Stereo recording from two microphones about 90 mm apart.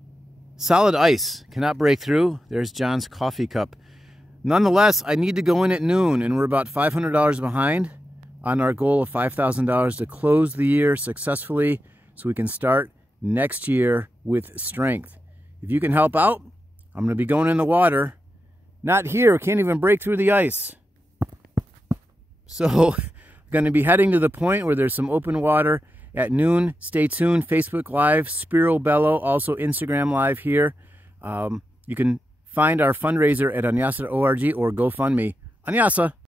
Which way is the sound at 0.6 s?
5° right (ahead or behind).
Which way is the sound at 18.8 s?
30° right (ahead or behind).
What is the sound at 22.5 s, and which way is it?
Speech, 5° right (ahead or behind).